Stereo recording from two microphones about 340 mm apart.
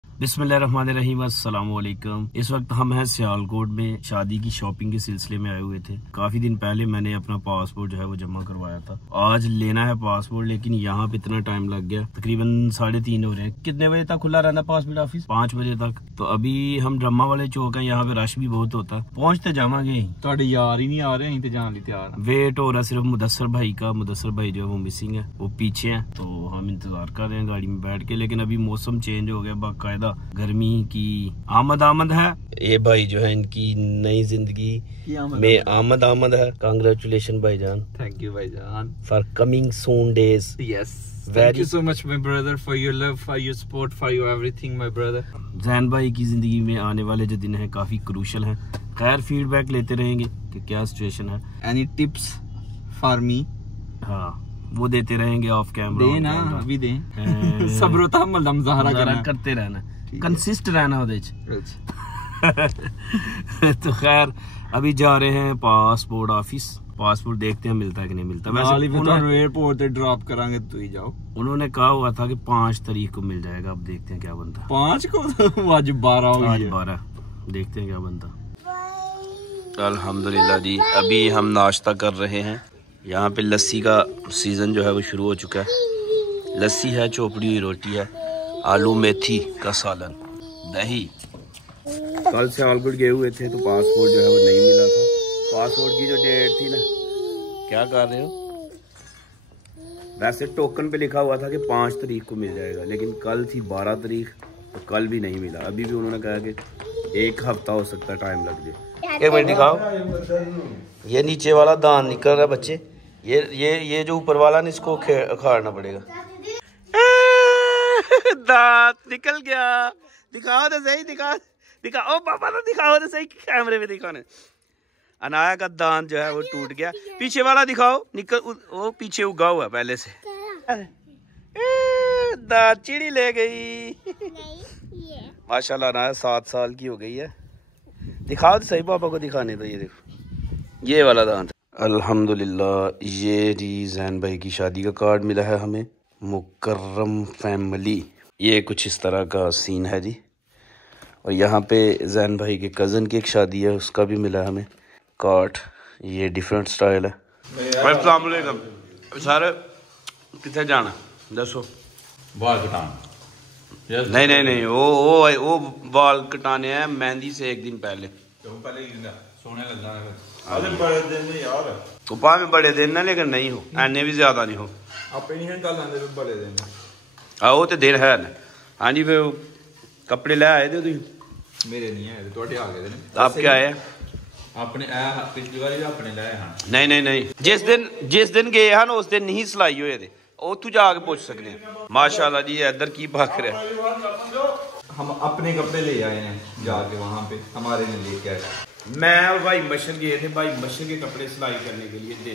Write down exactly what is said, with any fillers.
बिस्मिल्लाहिर्रहमानिर्रहीम, अस्सलाम वालेकुम। इस वक्त हम हैं सियालकोट में, शादी की शॉपिंग के सिलसिले में आए हुए थे। काफी दिन पहले मैंने अपना पासपोर्ट जो है वो जमा करवाया था। आज लेना है पासपोर्ट, लेकिन यहाँ पे इतना टाइम लग गया, तकरीबन साढ़े तीन हो रहे हैं। कितने बजे तक खुला रहता पासपोर्ट ऑफिस? पाँच बजे तक। तो अभी हम ड्रामा वाले चौक है, यहाँ पे रश भी बहुत होता। पहुँचते जावांगे, तो यार ही नहीं आ रहे, तो जाने लिए तैयार। वेट हो रहा सिर्फ मुदस्सर भाई का। मुदस्सर भाई जो है वो मिसिंग है, वो पीछे है, तो हम इंतजार कर रहे हैं गाड़ी में बैठ के। लेकिन अभी मौसम चेंज हो गया, बाकायदा गर्मी की आमद आमद है। ये भाई जो है इनकी नई जिंदगी में आमद आमद है। कांग्रेचुलेशन भाईजान। थैंक यू भाईजान for coming soon days. Yes, thank you so much my brother for your love, for your support, for your everything my brother. Jain भाई की जिंदगी में आने वाले जो दिन है काफी क्रूशल है। खैर फीडबैक लेते रहेंगे कि क्या सिचुएशन है। Any tips for me? हाँ, वो देते रहेंगे ऑफ कैमरा। दे ना, अभी दे। सब्र तहम्मुल मुज़ाहरा करना, करते रहना, कंसिस्ट रहना उधर। तो खैर अभी जा रहे हैं पासपोर्ट ऑफिस। पासपोर्ट देखते हैं मिलता है कि नहीं मिलता। वैसे एयरपोर्ट पे ड्रॉप करांगे तो ही जाओ। उन्होंने कहा हुआ था कि पाँच तारीख को मिल जाएगा। अब देखते हैं क्या बनता है। पाँच को? आज बारह हो गई। आज बारह, देखते हैं क्या बनता। अल्हम्दुलिल्लाह जी, अभी हम नाश्ता कर रहे हैं। यहाँ पे लस्सी का सीज़न जो है वो शुरू हो चुका है। लस्सी है, चोपड़ी हुई रोटी है, आलू मेथी का सालन, दही। कल से सियालकोट गए हुए थे तो पासपोर्ट जो है वो नहीं मिला था। पासपोर्ट की जो डेट थी ना, क्या कर रहे हो? वैसे टोकन पे लिखा हुआ था कि पाँच तारीख को मिल जाएगा, लेकिन कल थी बारह तारीख, तो कल भी नहीं मिला। अभी भी उन्होंने कहा कि एक हफ्ता हो सकता है, टाइम लग जाए। एक मिनट दिखाओ, ये नीचे वाला दान निकल रहा है बच्चे। ये ये ये जो ऊपर वाला ना, इसको खाड़ना पड़ेगा। दांत निकल गया। दिखाओ तो सही, दिखा दिखाओ पापा, तो दिखाओ तो सही, कैमरे में दिखाने। अनाया का दांत जो है वो टूट गया। पीछे वाला दिखाओ, निकल, वो पीछे उगा हुआ पहले से। दांत चिड़ी ले गई। माशाल्लाह अनाया सात साल की हो गई है। दिखाओ तो सही पापा को, दिखाने तो। ये देखो, ये वाला दांत। अल्हम्दुलिल्लाह, ये जी जैन भाई की शादी का कार्ड मिला है हमें। मुकर्रम फैमिली, ये कुछ इस तरह का सीन है जी। और यहाँ पे जैन भाई के कज़न की एक शादी है, उसका भी मिला हमें कार्ड। ये डिफरेंट स्टाइल है। अस्सलाम वालेकुम सर, किथे जाना दसो? बाल कटाना? नहीं नहीं नहीं, वो वो वो बाल कटाने हैं मेहंदी से एक दिन पहले। तो पहले सोने लग जाना। अरे बड़े दिन में यार, तो में बड़े दिन ना, लेकिन नहीं हो, एने भी ज्यादा नहीं हो। बड़े दिन आओ तो दिन है ना। हाँ जी, फिर कपड़े ले आए थे? मेरे नहीं आए, तो आ गए थे। आप क्या आए? अपने पिछली बार भी अपने लाए। हाँ नहीं नहीं नहीं, जिस दिन जिस दिन गए हैं ना, उस दिन नहीं सिलाई हुए थे। उतू जाके पूछ सकते हैं। माशाल्लाह जी, इधर की भाग रहे। हम अपने कपड़े ले आए हैं जाके, वहाँ पे हमारे लिए लेके आए। मैं और भाई मशर गए थे, भाई मशर के कपड़े सिलाई करने के लिए।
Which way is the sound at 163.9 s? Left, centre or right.
Centre.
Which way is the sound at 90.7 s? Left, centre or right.
Centre.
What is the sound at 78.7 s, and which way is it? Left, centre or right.
Child singing, centre.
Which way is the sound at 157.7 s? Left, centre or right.
Centre.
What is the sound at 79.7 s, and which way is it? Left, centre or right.
Speech, centre.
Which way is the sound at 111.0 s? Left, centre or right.
Centre.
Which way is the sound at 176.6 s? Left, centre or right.
Centre.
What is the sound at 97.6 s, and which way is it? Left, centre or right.
Speech, left.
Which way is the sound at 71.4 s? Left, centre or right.
Centre.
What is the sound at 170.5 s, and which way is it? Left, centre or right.
A man's voice, centre.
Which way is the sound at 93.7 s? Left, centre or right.
Right.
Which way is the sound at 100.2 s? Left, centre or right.
Centre.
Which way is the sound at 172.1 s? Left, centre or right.
Centre.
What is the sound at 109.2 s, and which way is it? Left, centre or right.
Speech, centre.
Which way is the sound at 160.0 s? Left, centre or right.
Centre.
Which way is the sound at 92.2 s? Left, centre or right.
Centre.